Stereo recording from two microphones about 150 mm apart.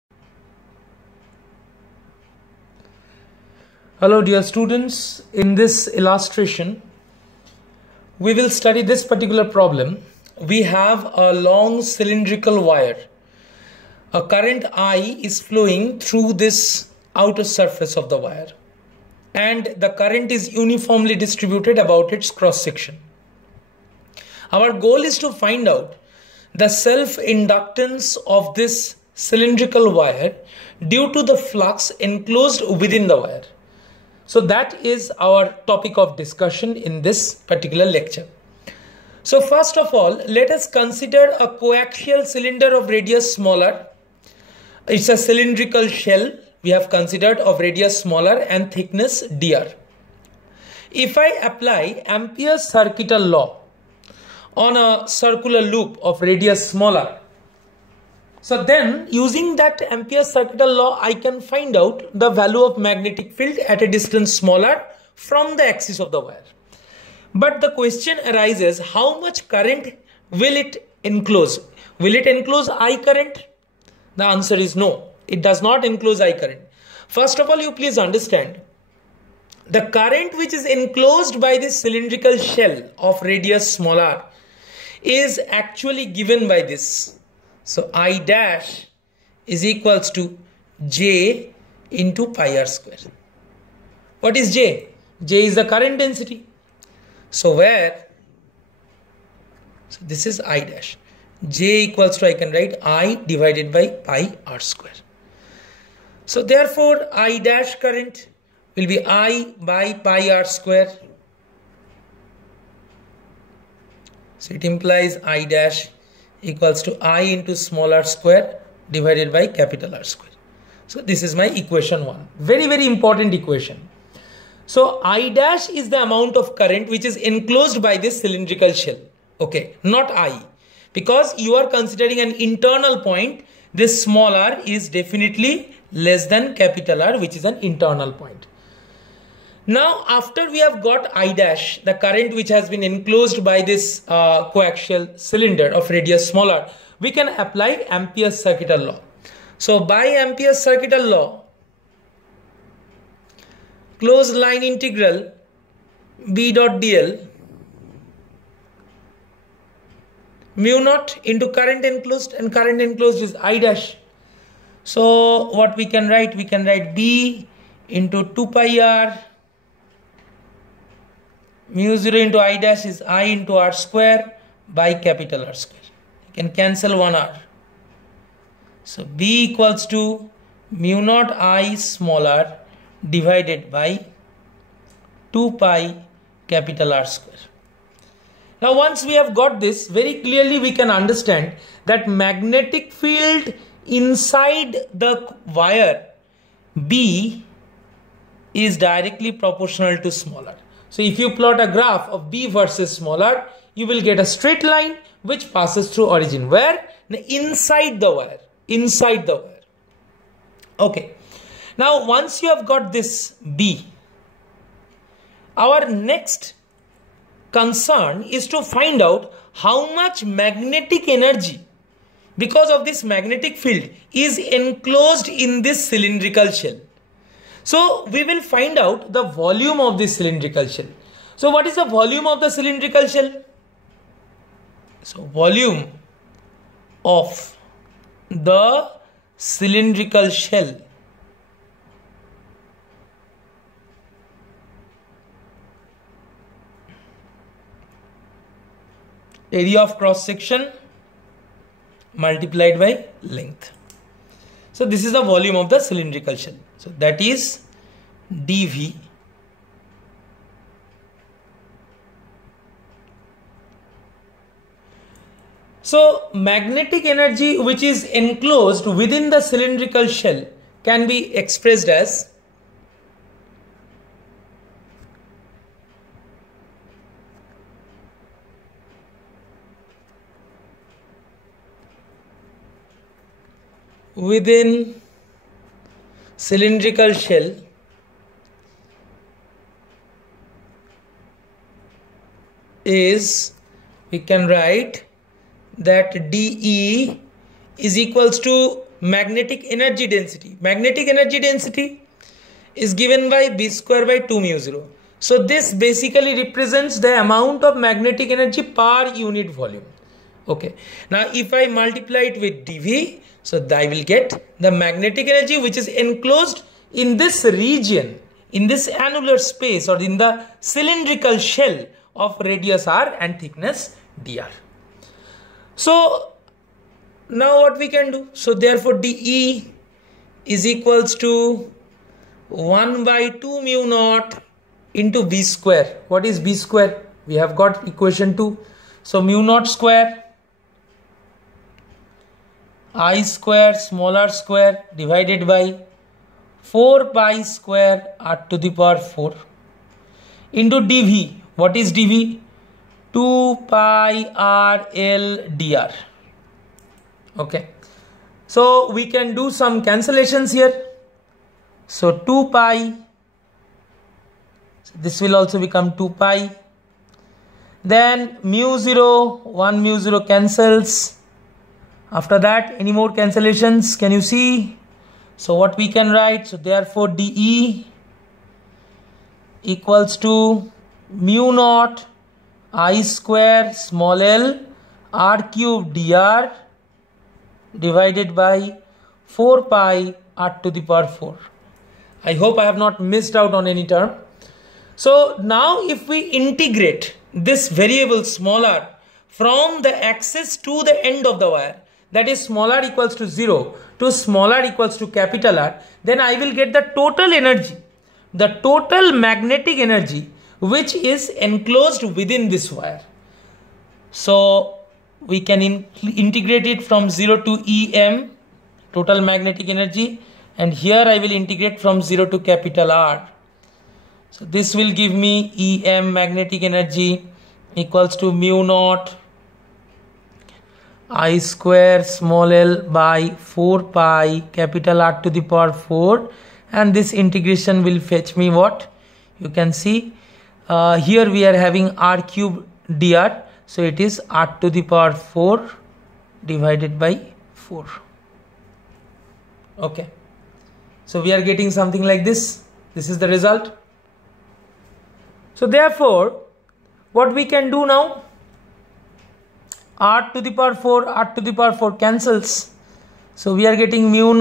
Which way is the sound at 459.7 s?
20° left (ahead or behind).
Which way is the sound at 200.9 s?
30° left (ahead or behind).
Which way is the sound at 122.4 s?
25° left (ahead or behind).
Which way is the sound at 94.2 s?
60° left (ahead or behind).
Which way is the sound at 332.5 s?
80° left.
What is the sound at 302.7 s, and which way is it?
A man's voice, 60° left (ahead or behind).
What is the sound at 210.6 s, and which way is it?
Speech, 55° left (ahead or behind).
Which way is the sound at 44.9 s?
65° left (ahead or behind).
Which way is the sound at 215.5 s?
45° left (ahead or behind).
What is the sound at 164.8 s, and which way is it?
Speech, 60° left (ahead or behind).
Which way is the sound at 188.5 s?
50° left (ahead or behind).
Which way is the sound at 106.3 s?
90° left.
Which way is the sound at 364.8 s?
25° left (ahead or behind).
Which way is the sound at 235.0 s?
55° left (ahead or behind).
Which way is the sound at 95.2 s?
25° left (ahead or behind).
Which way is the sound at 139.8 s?
70° left (ahead or behind).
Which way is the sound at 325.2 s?
35° left (ahead or behind).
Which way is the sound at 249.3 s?
50° left (ahead or behind).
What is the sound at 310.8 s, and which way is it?
A man's voice, 65° left (ahead or behind).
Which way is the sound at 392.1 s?
50° left (ahead or behind).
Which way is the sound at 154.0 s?
90° left.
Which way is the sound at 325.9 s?
50° left (ahead or behind).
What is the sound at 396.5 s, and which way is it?
Speech, 55° left (ahead or behind).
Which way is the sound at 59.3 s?
45° left (ahead or behind).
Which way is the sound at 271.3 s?
65° left (ahead or behind).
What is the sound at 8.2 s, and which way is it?
Speech, 55° left (ahead or behind).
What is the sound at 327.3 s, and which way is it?
A man's voice, 80° left.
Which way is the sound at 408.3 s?
30° left (ahead or behind).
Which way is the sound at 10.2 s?
65° left (ahead or behind).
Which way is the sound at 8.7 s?
25° left (ahead or behind).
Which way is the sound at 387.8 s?
30° left (ahead or behind).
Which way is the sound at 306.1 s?
35° left (ahead or behind).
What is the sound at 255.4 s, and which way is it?
Speech, 50° left (ahead or behind).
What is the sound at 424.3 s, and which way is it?
Speech, 35° left (ahead or behind).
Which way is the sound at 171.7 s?
55° left (ahead or behind).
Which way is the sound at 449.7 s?
35° left (ahead or behind).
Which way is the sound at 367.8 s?
25° left (ahead or behind).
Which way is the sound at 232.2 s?
35° left (ahead or behind).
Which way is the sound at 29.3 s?
55° left (ahead or behind).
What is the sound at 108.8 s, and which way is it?
Speech, 85° left.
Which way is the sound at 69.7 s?
60° left (ahead or behind).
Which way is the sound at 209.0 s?
45° left (ahead or behind).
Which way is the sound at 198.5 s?
55° left (ahead or behind).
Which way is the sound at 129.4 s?
60° left (ahead or behind).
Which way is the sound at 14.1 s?
60° left (ahead or behind).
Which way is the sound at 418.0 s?
55° left (ahead or behind).